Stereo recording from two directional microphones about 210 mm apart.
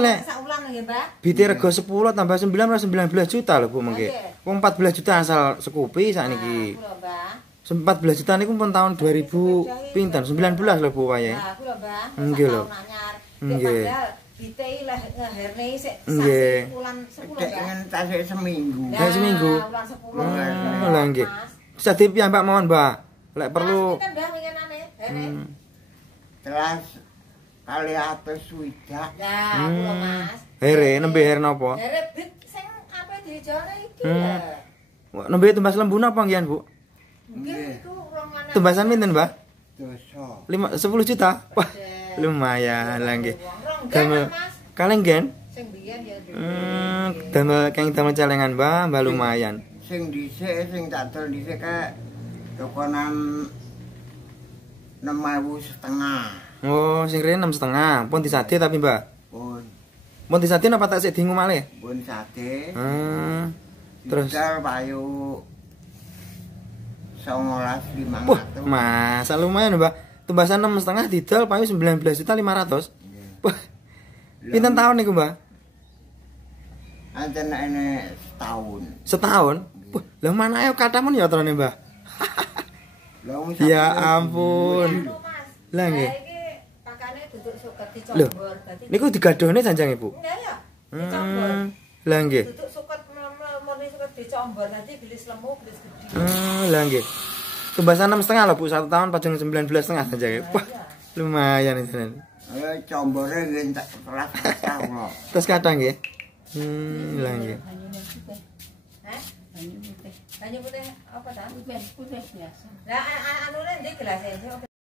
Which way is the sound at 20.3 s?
Centre (ahead or behind).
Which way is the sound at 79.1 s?
20° right (ahead or behind).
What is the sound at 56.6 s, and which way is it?
Speech, 15° right (ahead or behind).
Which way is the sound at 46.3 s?
5° right (ahead or behind).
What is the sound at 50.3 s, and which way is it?
Speech, centre (ahead or behind).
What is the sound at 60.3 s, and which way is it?
Speech, 20° right (ahead or behind).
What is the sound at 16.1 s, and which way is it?
Speech, 10° right (ahead or behind).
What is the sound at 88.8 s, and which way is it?
Speech, 5° left (ahead or behind).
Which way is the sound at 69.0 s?
15° right (ahead or behind).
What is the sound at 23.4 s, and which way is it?
Speech, 5° right (ahead or behind).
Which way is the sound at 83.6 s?
15° right (ahead or behind).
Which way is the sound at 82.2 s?
20° right (ahead or behind).